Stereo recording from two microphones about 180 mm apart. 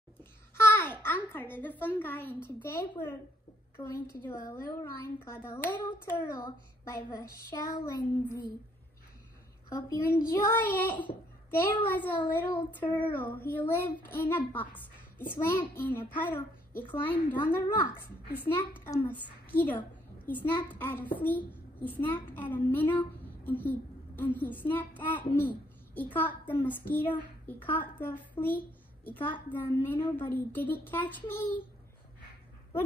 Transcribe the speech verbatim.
Hi, I'm Carter the Fun Guy, and today we're going to do a little rhyme called A Little Turtle by Rochelle Lindsay. Hope you enjoy it. There was a little turtle. He lived in a box. He swam in a puddle. He climbed on the rocks. He snapped a mosquito. He snapped at a flea. He snapped at a minnow, and he and he snapped at me. He caught the mosquito. He caught the flea. He caught the minnow, but he didn't catch me.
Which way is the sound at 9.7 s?
15° left (ahead or behind).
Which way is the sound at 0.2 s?
15° left (ahead or behind).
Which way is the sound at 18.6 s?
10° left (ahead or behind).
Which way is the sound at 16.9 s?
10° left (ahead or behind).